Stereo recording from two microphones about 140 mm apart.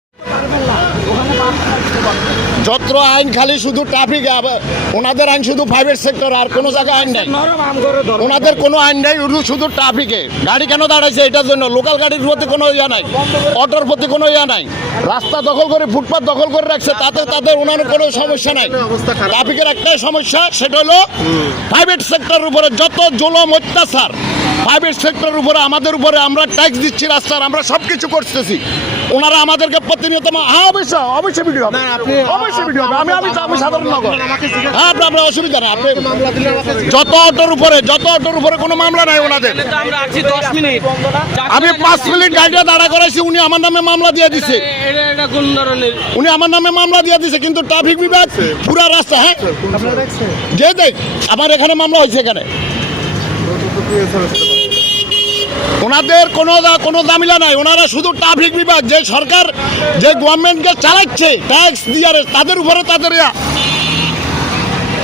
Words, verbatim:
যত্র আইন খালি শুধু ট্রাফিক, ওনাদের আইন শুধু প্রাইভেট সেক্টর, আর কোনো জায়গায় আইন নাই। ওনাদের কোনো আইন নাই, শুধু ট্রাফিকে। গাড়ি কেন দাঁড়াইছে এটার জন্য, লোকাল গাড়ির প্রতি কোনো ইয়া নাই, অটোর প্রতি কোনো ইয়া নাই। রাস্তা দখল করে, ফুটপাথ দখল করে রাখছে, তাতে তাদের ওনার কোনো সমস্যা নাই। ট্রাফিকের একটাই সমস্যা, সেটা হলো প্রাইভেট সেক্টরের উপরে যত জুলুম অত্যাচার, প্রাইভেট সেক্টরের উপরে, আমাদের উপরে। আমরা ট্যাক্স দিচ্ছি রাস্তার, আমরা সব কিছু করতেছি, ওনারা আমাদেরকে প্রতিনিয়ত। হ্যাঁ অবশ্যই অবশ্যই ভিডিও হবে, অবশ্যই ভিডিও হবে। আমি আমি আমি সাধারণ নগর, হ্যাঁ আপনার অসুবিধা নেই। আপনি যত অটোর উপরে, যত অটোর উপরে কোনো মামলা নাই ওনাদের। আমি পাঁচ মিনিট গাড়িটা দাঁড়া করাইছি, উনি আমার নামে মামলা দিয়ে দিছে, উনি আমার নামে মামলা দিয়ে দিছে। কিন্তু ট্রাফিক বিভাগ পুরা রাস্তা, হ্যাঁ যে দেখ আমার এখানে মামলা হয়েছে। এখানে ওনাদের কোনো কোনো জামিলা নাই, ওনারা শুধু ট্রাফিক বিভাগ, যে সরকার যে গভর্নমেন্টকে চালাচ্ছে ট্যাক্স দিয়ে, তাদের উপরে তাদের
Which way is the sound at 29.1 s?
45° left (ahead or behind).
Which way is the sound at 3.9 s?
60° left (ahead or behind).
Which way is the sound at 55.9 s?
30° left (ahead or behind).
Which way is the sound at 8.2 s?
65° left (ahead or behind).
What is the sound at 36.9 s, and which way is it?
A man's voice, 40° left (ahead or behind).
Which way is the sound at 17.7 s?
80° left.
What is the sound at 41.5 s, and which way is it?
A man's voice, 25° left (ahead or behind).